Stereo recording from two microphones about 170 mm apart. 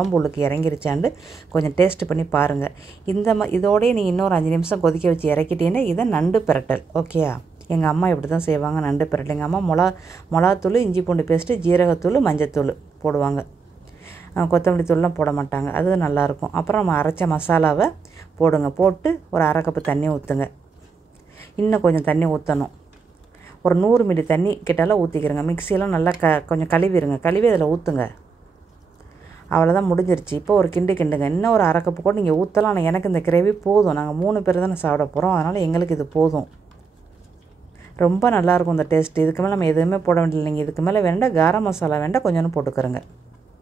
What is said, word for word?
குழம்பு உள்ளுக்கு இறங்கிருச்சாண்டு கொஞ்சம் டேஸ்ட் பண்ணி பாருங்கள். இந்த ம இதோடய நீங்கள் இன்னொரு அஞ்சு நிமிஷம் கொதிக்க வச்சு இறக்கிட்டீங்கன்னா இதை நண்டு பிரட்டல். ஓகேயா? எங்கள் அம்மா இப்படி தான் செய்வாங்க நண்டு பிரட்டல். எங்கள் அம்மா மிளகா மிளகாத்தூள், இஞ்சி பூண்டு பேஸ்ட்டு, ஜீரகத்தூள், மஞ்சத்தூள் போடுவாங்க. கொத்தமல்லி தூள்லாம் போட மாட்டாங்க. அது நல்லாயிருக்கும். அப்புறம் நம்ம அரைச்ச மசாலாவை போடுங்க. போட்டு ஒரு அரை கப்பு தண்ணி ஊற்றுங்க. இன்னும் கொஞ்சம் தண்ணி ஊற்றணும். ஒரு நூறு மில்லி தண்ணி கிட்டாலும் ஊற்றிக்கிறங்க. மிக்சியெல்லாம் நல்லா க கொஞ்சம் கழுவிடுங்க. கழுவி அதில் ஊற்றுங்க. அவ்வளோதான், முடிஞ்சிருச்சு. இப்போ ஒரு கிண்டு கிண்டுங்க. இன்னும் ஒரு அரை கப்பு கூட நீங்கள் ஊற்றலாம். ஆனால் எனக்கு இந்த கிரேவி போதும். நாங்கள் மூணு பேர் தானே சாப்பிட போகிறோம். அதனால் எங்களுக்கு இது போதும். ரொம்ப நல்லாயிருக்கும் இந்த டேஸ்ட்டு. இதுக்கு மேலே நம்ம எதுவுமே போட வேண்டியது இல்லைங்க. இதுக்கு மேலே வேண்டாம், காரம் மசாலா வேண்டாம், கொஞ்சோன்னு போட்டுக்கிறோங்க.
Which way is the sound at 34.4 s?
15° left (ahead or behind).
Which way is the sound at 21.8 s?
10° left (ahead or behind).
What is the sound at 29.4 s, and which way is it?
Speech, 15° left (ahead or behind).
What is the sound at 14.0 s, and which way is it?
Speech, 15° left (ahead or behind).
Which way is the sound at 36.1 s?
Centre (ahead or behind).